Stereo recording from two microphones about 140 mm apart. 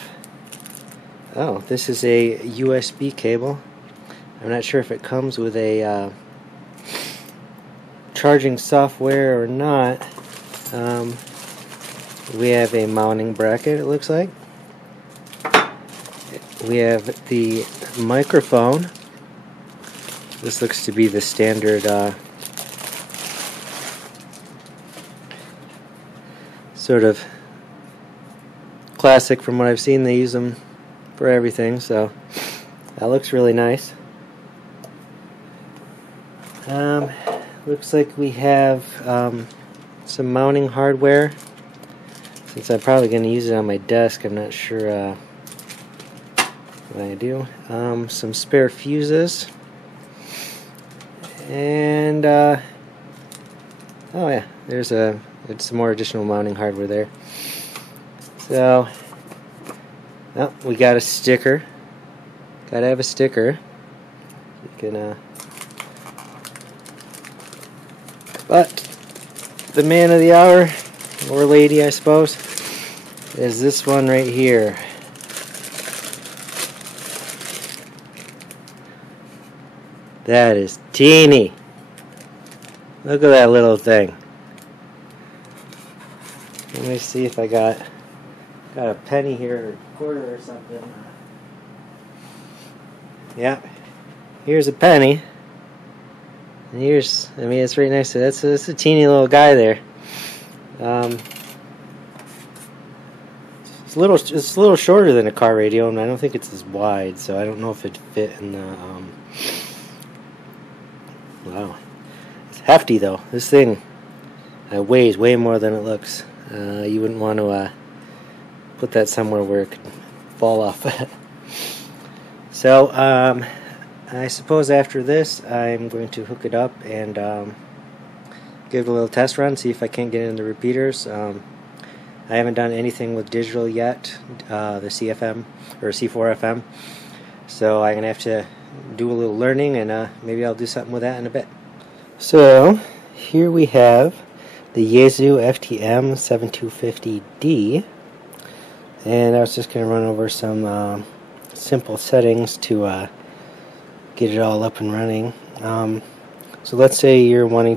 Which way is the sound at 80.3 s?
5° left (ahead or behind).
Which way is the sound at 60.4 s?
40° right (ahead or behind).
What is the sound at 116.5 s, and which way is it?
Speech, 5° left (ahead or behind).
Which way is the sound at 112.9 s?
40° right (ahead or behind).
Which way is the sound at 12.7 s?
25° right (ahead or behind).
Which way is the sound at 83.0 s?
5° left (ahead or behind).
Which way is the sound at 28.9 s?
Centre (ahead or behind).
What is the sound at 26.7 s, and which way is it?
Speech, centre (ahead or behind).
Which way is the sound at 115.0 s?
45° right (ahead or behind).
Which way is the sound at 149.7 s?
35° right (ahead or behind).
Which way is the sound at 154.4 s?
55° right (ahead or behind).